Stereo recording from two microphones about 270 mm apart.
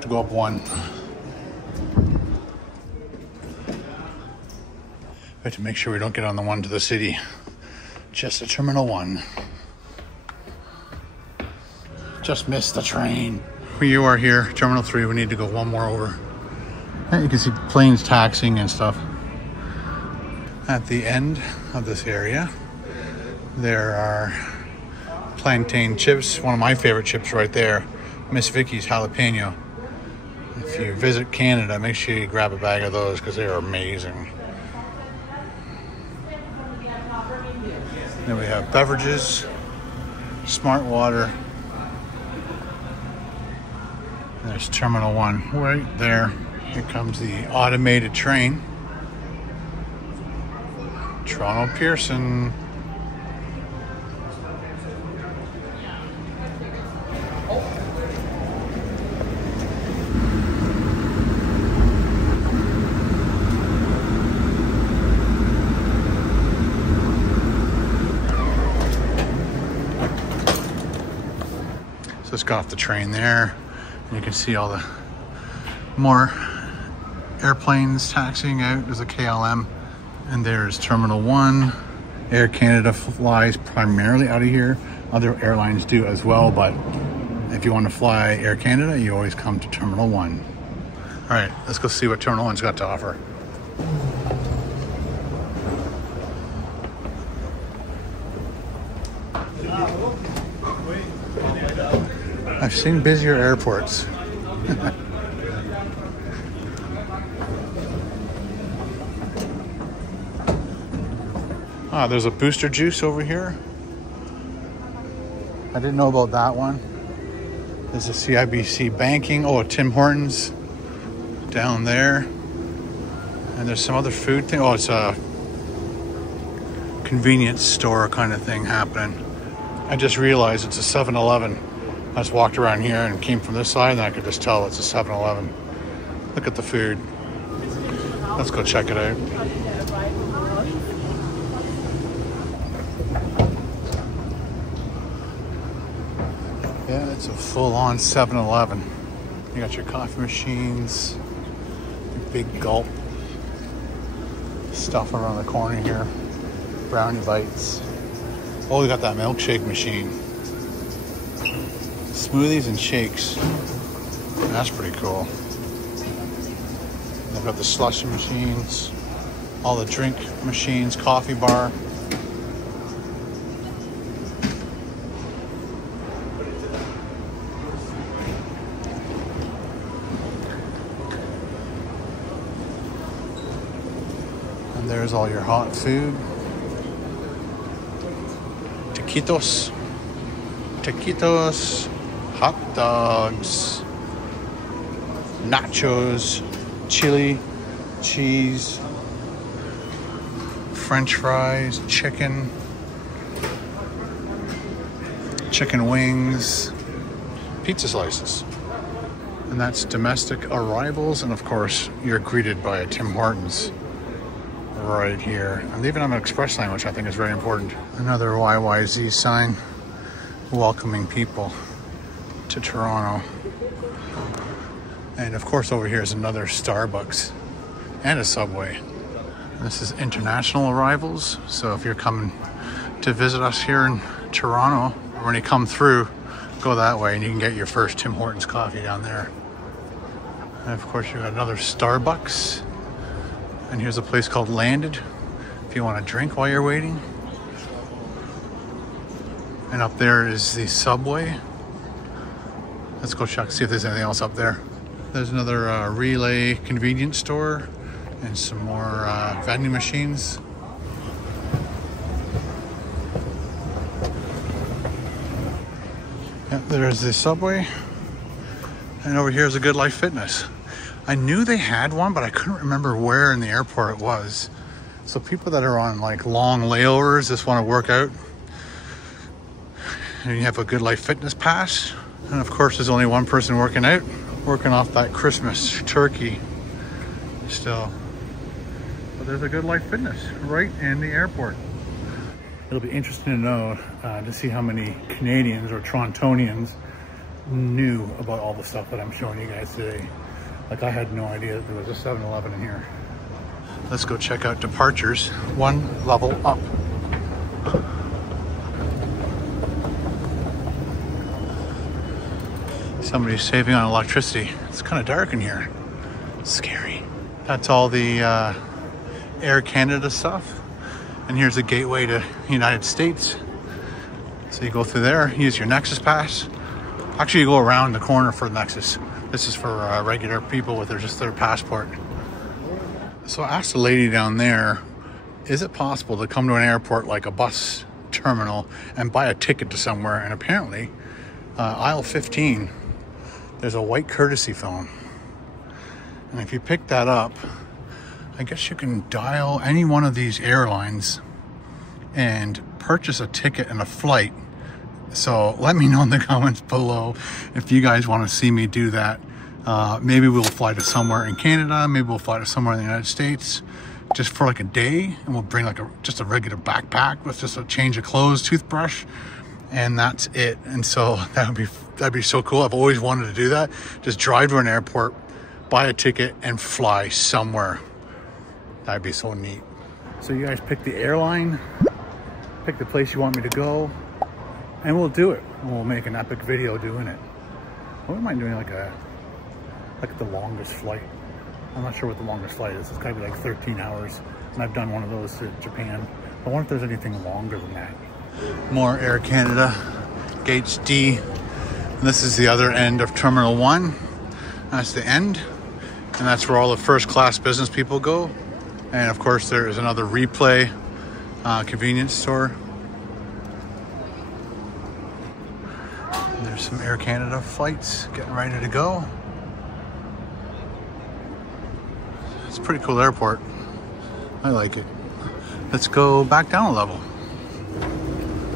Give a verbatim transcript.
to go up one. We have to make sure we don't get on the one to the city. Just a terminal one. Just missed the train. You are here, terminal three. We need to go one more over. And you can see planes taxiing and stuff. At the end of this area, there are plantain chips. One of my favorite chips right there, Miss Vicky's jalapeno. If you visit Canada, make sure you grab a bag of those because they are amazing. Then we have beverages, Smart Water. There's Terminal one right there. Here comes the automated train. Toronto Pearson. So let's go off the train there. And you can see all the more airplanes taxiing out. There's a K L M. And there's Terminal one. Air Canada flies primarily out of here. Other airlines do as well, but if you want to fly Air Canada, you always come to Terminal one. All right, let's go see what Terminal one's got to offer. I've seen busier airports. Ah, there's a Booster Juice over here. I didn't know about that one. There's a C I B C Banking. Oh, Tim Hortons down there. And there's some other food thing. Oh, it's a convenience store kind of thing happening. I just realized it's a seven eleven. I just walked around here and came from this side, and I could just tell it's a seven eleven. Look at the food. Let's go check it out. Yeah, it's a full-on seven eleven. You got your coffee machines, your Big Gulp stuff around the corner here, Brownie Bites. Oh, we got that milkshake machine. Smoothies and shakes. That's pretty cool. They've got the slushy machines, all the drink machines, coffee bar. And there's all your hot food. Taquitos. Taquitos. Hot dogs. Nachos. Chili. Cheese. French fries. Chicken. Chicken wings. Pizza slices. And that's domestic arrivals. And of course, you're greeted by a Tim Hortons right here. And they even have an express sign, which I think is very important. Another Y Y Z sign. welcoming people to Toronto. And of course over here is another Starbucks and a Subway. This is international arrivals, so if you're coming to visit us here in Toronto, when you come through, go that way and you can get your first Tim Hortons coffee down there. And of course you got another Starbucks, and here's a place called Landed if you want to drink while you're waiting. And up there is the Subway. Let's go check, see if there's anything else up there. There's another uh, Relay convenience store and some more uh, vending machines. Yeah, there's the Subway. And over here is a Good Life Fitness. I knew they had one, but I couldn't remember where in the airport it was. So people that are on like long layovers, just want to work out, and you have a Good Life Fitness pass. And of course there's only one person working out, working off that Christmas turkey still. But there's a Good Life Fitness right in the airport. It'll be interesting to know, uh, to see how many Canadians or Torontonians knew about all the stuff that I'm showing you guys today. Like, I had no idea that there was a seven eleven in here. Let's go check out departures, one level up. Somebody's saving on electricity. It's kind of dark in here. Scary. That's all the uh, Air Canada stuff. And here's the gateway to United States. So you go through there, use your Nexus pass. Actually, you go around the corner for the Nexus. This is for uh, regular people with their, just their passport. So I asked the lady down there, is it possible to come to an airport like a bus terminal and buy a ticket to somewhere? And apparently, uh, aisle fifteen, there's a white courtesy phone. And if you pick that up, I guess you can dial any one of these airlines and purchase a ticket and a flight. So let me know in the comments below if you guys want to see me do that. Uh, maybe we'll fly to somewhere in Canada. Maybe we'll fly to somewhere in the United States just for like a day. And we'll bring like a just a regular backpack with just a change of clothes, toothbrush, and that's it. And so that would be, that'd be so cool. I've always wanted to do that. Just drive to an airport, buy a ticket, and fly somewhere. That'd be so neat. So you guys pick the airline, pick the place you want me to go, and we'll do it. We'll make an epic video doing it. I wouldn't mind doing like a, like the longest flight. I'm not sure what the longest flight is. It's gotta be like thirteen hours. And I've done one of those to Japan. I wonder if there's anything longer than that. More Air Canada, Gates D. And this is the other end of Terminal one. That's the end. And that's where all the first class business people go. And of course there is another Replay uh, convenience store. And there's some Air Canada flights getting ready to go. It's a pretty cool airport. I like it. Let's go back down a level.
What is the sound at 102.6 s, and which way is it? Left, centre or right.
Speech, centre.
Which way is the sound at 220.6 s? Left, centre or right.
Centre.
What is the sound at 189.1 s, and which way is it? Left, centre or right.
Speech, centre.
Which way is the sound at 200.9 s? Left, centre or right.
Centre.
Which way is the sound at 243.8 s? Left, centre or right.
Centre.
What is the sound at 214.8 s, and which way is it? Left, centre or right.
Speech, centre.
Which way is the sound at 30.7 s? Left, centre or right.
Centre.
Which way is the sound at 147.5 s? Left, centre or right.
Centre.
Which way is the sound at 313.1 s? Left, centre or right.
Centre.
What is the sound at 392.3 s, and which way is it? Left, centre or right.
Speech, centre.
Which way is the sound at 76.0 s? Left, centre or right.
Centre.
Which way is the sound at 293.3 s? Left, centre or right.
Left.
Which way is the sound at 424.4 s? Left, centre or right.
Centre.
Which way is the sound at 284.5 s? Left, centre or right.
Centre.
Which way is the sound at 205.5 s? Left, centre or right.
Centre.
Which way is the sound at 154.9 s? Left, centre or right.
Centre.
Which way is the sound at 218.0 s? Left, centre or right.
Centre.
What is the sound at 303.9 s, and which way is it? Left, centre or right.
Speech, centre.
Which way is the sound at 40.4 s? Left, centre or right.
Centre.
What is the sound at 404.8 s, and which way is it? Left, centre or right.
Speech, centre.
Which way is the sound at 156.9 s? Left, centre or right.
Centre.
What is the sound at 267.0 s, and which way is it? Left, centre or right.
Speech, centre.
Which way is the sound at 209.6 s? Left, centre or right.
Centre.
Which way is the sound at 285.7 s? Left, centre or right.
Centre.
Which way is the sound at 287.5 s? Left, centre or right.
Centre.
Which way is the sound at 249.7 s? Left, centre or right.
Centre.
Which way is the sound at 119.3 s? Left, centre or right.
Centre.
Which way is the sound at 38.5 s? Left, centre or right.
Centre.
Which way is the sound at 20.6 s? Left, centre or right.
Centre.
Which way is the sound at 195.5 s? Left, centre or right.
Centre.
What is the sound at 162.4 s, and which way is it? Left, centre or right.
Speech, centre.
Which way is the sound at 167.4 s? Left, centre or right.
Centre.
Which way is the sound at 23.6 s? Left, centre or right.
Centre.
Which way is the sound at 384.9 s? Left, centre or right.
Centre.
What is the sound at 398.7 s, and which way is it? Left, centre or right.
Speech, centre.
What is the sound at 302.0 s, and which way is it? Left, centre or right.
Speech, left.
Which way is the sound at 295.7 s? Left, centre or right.
Centre.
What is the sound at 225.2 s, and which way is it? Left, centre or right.
Speech, centre.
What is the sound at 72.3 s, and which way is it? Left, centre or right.
Speech, centre.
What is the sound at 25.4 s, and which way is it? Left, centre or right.
Speech, centre.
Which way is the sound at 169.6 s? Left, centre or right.
Centre.